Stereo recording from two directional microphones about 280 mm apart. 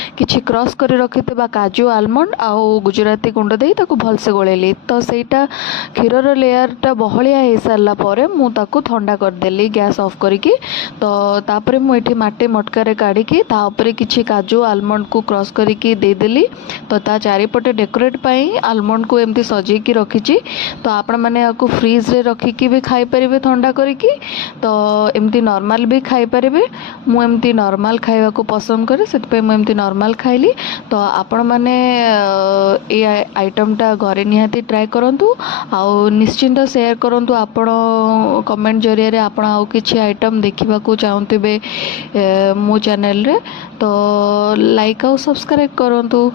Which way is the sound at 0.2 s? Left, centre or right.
Left.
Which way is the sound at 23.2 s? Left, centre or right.
Left.